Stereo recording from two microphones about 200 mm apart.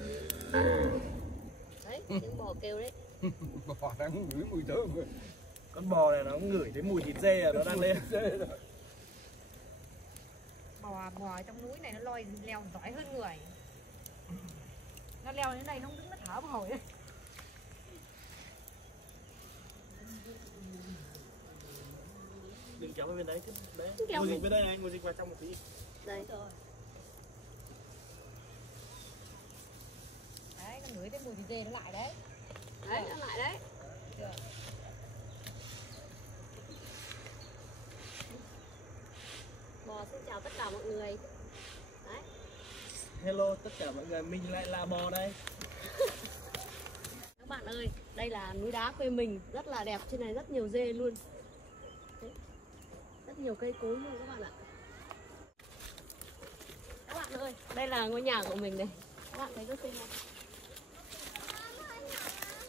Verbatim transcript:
Đấy, tiếng bò kêu đấy. Bò đang ngửi mùi thơm rồi. Con bò này nó ngửi thấy mùi thịt dê à, nó đang lên. Bò bò trong núi này nó loi leo giỏi hơn người. Nó leo đến đây nó đứng nó thở một hồi đấy. Đừng kéo bên đấy chứ. Đấy. Ngồi dịch bên đây này, ngồi dịch vào trong một tí. Đây rồi. Đấy, nó ngửi thấy mùi thịt dê nó lại đấy. Đấy, nó lại đấy. Được. Bò xin chào tất cả mọi người. Đấy. Hello tất cả mọi người, mình lại là bò đây. Các bạn ơi, đây là núi đá quê mình, rất là đẹp, trên này rất nhiều dê luôn. Đấy. Rất nhiều cây cối luôn các bạn ạ. Các bạn ơi, đây là ngôi nhà của mình này. Các bạn thấy có xinh không?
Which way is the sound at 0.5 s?
25° right (ahead or behind).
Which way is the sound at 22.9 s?
35° right (ahead or behind).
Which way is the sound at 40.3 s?
15° left (ahead or behind).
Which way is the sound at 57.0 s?
Centre (ahead or behind).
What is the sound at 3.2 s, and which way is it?
Speech, 20° left (ahead or behind).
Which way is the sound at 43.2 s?
45° left (ahead or behind).